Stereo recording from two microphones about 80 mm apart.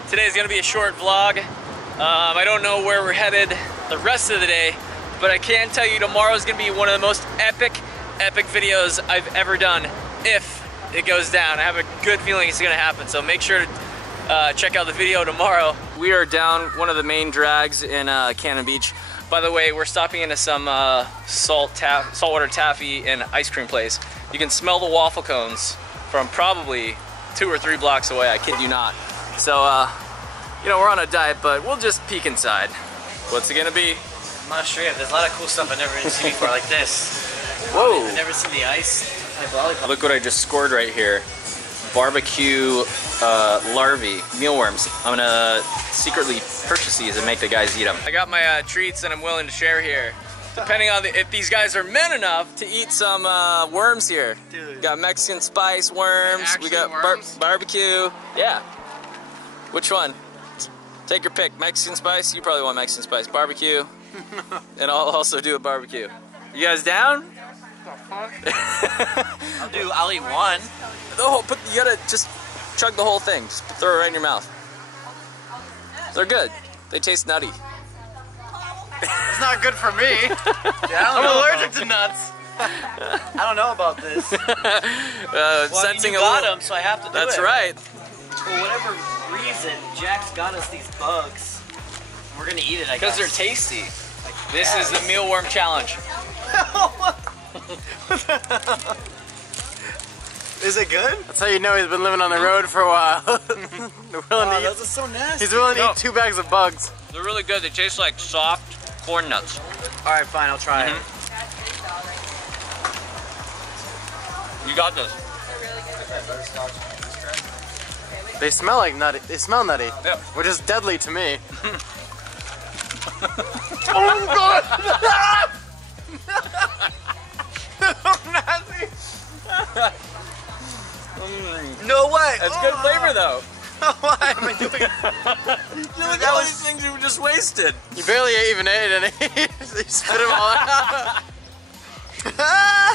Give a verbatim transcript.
Today's gonna be a short vlog. Um, I don't know where we're headed the rest of the day, but I can tell you tomorrow's gonna be one of the most epic, epic videos I've ever done, if it goes down. I have a good feeling it's gonna happen, so make sure to uh, check out the video tomorrow. We are down one of the main drags in uh, Cannon Beach. By the way, we're stopping into some uh, salt tap, saltwater taffy and ice cream place. You can smell the waffle cones from probably two or three blocks away, I kid you not. So, uh, you know, we're on a diet, but we'll just peek inside. What's it gonna be? I'm not sure yet. There's a lot of cool stuff I've never seen before, like this. Whoa! I've never seen the ice type lollipop. Look what I just scored right here. Barbecue uh, larvae, mealworms. I'm gonna secretly purchase these and make the guys eat them. I got my uh, treats and I'm willing to share here. Depending on the, if these guys are men enough to eat some uh, worms here. Dude. Got Mexican spice worms. We got bar barbecue. Yeah. Which one? Take your pick. Mexican spice. You probably want Mexican spice. Barbecue. And I'll also do a barbecue. You guys down? I'll do. I'll eat one. The whole, put, you gotta just chug the whole thing. Just throw it right in your mouth. They're good. They taste nutty. It's not good for me. Yeah, I'm allergic to nuts. I don't know about this. uh, well, sensing I mean, you got them, so I have to do that's it. That's right. For whatever reason, Jack's got us these bugs. We're gonna eat it, I guess. Because they're tasty. Like, this yeah. is the mealworm challenge. Is it good? That's how you know he's been living on the road for a while. oh, those are so nasty. He's willing to no. eat two bags of bugs. They're really good. They taste like soft corn nuts. All right, fine. I'll try mm-hmm. it. You got this. They smell like nutty. They smell nutty. Yep. Which is deadly to me. Oh God! So nasty. Mm. No way! That's oh. good flavor though. Why am I doing it? Look at all these things you just wasted. You barely even ate any. You spit them all out.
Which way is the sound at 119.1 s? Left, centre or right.
Left.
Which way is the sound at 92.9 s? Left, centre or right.
Centre.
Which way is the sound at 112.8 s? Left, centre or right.
Left.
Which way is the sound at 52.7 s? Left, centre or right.
Left.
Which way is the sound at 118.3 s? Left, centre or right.
Left.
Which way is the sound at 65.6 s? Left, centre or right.
Left.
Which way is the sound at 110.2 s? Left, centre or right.
Left.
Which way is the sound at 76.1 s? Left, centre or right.
Left.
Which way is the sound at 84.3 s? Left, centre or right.
Centre.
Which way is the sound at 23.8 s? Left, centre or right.
Centre.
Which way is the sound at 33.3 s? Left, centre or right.
Left.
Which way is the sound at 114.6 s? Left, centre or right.
Left.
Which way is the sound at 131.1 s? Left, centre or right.
Left.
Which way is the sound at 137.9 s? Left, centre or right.
Centre.